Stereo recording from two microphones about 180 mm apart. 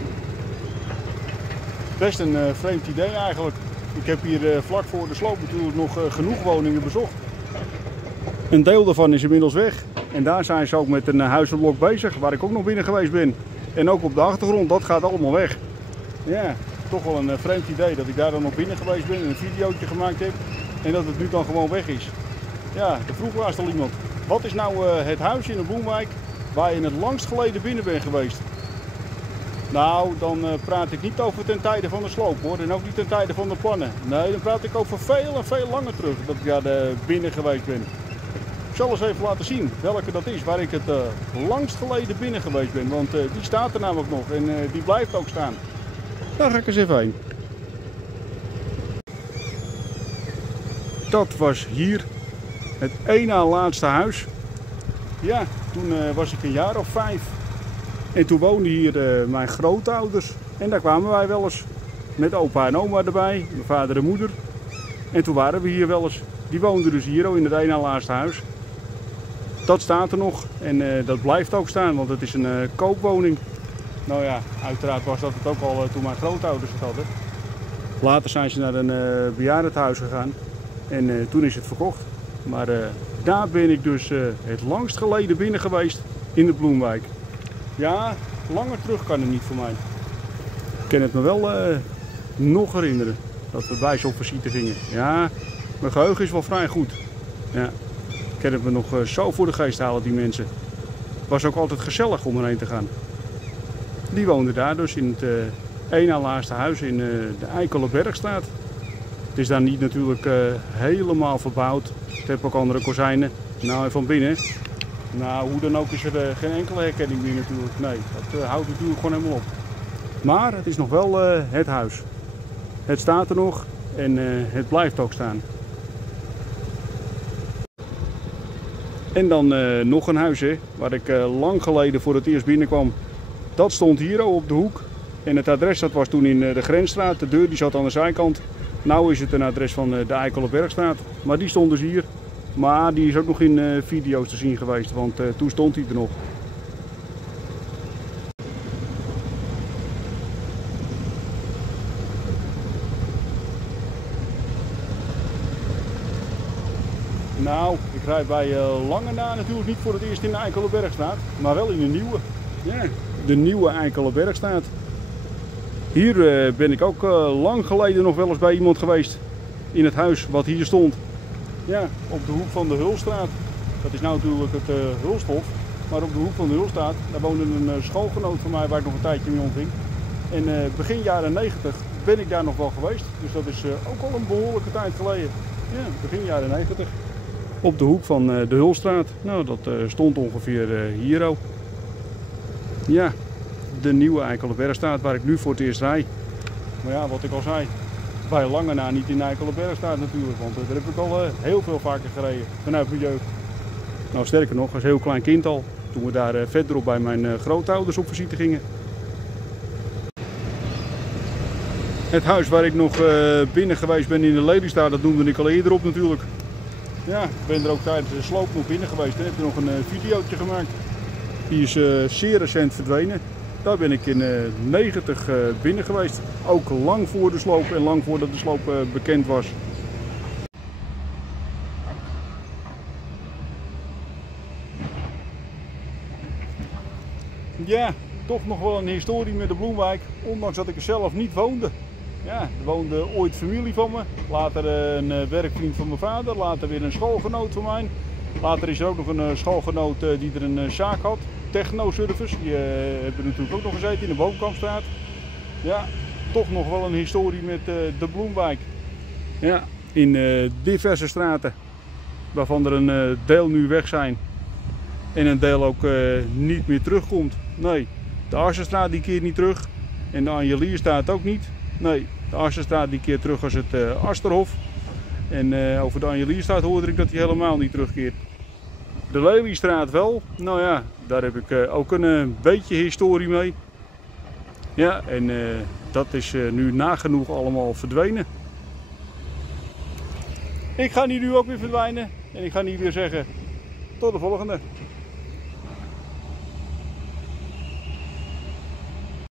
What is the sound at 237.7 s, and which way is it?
Speech, centre (ahead or behind).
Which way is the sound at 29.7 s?
5° right (ahead or behind).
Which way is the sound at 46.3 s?
40° right (ahead or behind).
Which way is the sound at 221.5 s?
35° right (ahead or behind).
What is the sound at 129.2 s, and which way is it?
Speech, 5° right (ahead or behind).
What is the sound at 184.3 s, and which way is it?
Speech, 10° right (ahead or behind).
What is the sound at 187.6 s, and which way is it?
Speech, 40° right (ahead or behind).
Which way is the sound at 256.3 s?
5° right (ahead or behind).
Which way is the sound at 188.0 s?
20° right (ahead or behind).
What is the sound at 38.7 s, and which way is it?
Speech, 5° right (ahead or behind).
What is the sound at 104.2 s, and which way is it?
Speech, 5° right (ahead or behind).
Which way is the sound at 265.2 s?
Centre (ahead or behind).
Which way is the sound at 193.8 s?
Centre (ahead or behind).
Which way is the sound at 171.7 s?
15° right (ahead or behind).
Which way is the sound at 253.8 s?
5° right (ahead or behind).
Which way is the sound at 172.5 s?
Centre (ahead or behind).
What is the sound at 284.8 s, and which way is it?
Speech, centre (ahead or behind).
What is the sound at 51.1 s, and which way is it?
Speech, centre (ahead or behind).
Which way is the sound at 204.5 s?
10° right (ahead or behind).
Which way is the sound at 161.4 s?
10° right (ahead or behind).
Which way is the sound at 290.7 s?
5° right (ahead or behind).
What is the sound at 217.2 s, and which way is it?
Speech, centre (ahead or behind).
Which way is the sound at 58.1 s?
60° right (ahead or behind).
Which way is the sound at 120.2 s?
30° right (ahead or behind).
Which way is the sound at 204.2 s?
30° right (ahead or behind).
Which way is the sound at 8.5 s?
35° right (ahead or behind).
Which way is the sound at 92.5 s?
10° right (ahead or behind).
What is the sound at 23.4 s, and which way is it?
Speech, centre (ahead or behind).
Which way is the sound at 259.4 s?
55° right (ahead or behind).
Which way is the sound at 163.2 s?
30° right (ahead or behind).